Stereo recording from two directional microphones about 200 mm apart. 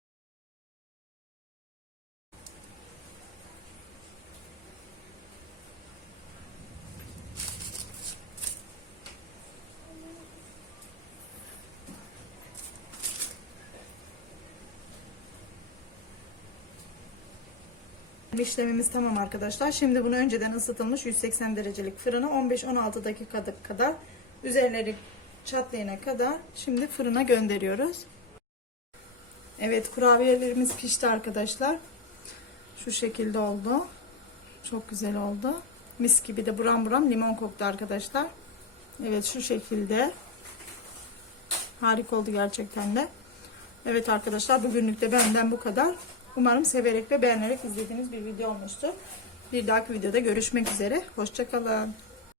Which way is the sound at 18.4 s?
45° left (ahead or behind).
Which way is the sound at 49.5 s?
55° left (ahead or behind).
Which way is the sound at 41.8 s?
55° left (ahead or behind).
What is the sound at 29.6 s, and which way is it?
Speech, 50° left (ahead or behind).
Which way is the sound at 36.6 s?
55° left (ahead or behind).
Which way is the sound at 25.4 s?
40° left (ahead or behind).